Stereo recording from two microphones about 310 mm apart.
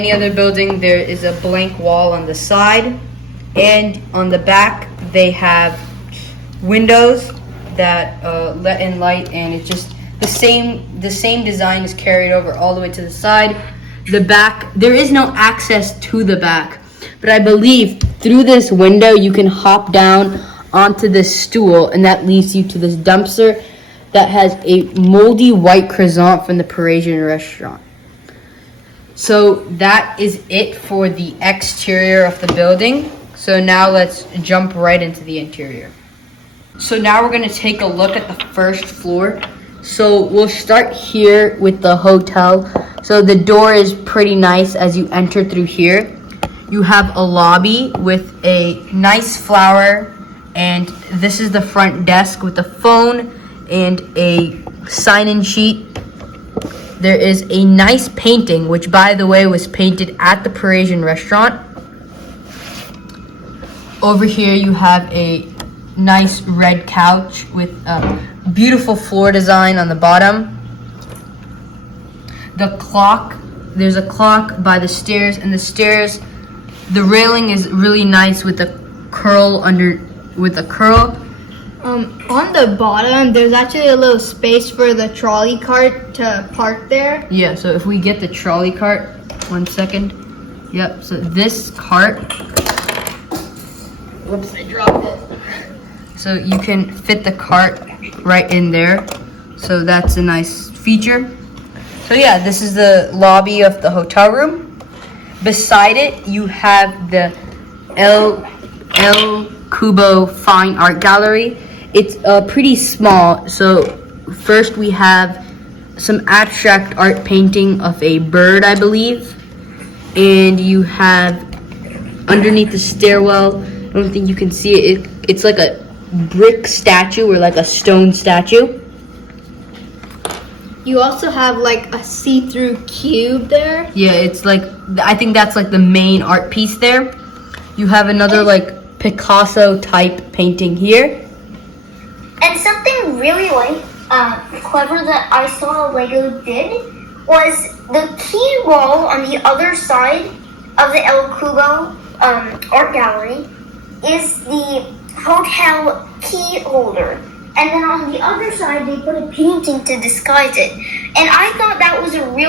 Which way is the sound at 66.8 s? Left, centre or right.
Centre.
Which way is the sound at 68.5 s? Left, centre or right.
Centre.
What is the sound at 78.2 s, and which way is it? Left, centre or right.
A woman's voice, left.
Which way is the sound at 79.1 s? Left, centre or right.
Left.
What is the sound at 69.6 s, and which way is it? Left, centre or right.
Speech, centre.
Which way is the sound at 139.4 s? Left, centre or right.
Centre.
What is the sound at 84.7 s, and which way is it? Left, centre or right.
Speech, centre.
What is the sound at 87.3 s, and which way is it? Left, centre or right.
Speech, centre.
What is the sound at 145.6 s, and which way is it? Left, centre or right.
A woman's voice, right.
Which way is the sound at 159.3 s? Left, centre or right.
Centre.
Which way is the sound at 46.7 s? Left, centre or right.
Centre.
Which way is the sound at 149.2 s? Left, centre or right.
Right.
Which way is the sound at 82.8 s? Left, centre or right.
Right.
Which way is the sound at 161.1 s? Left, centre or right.
Right.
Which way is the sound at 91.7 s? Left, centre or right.
Centre.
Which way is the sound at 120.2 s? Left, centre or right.
Centre.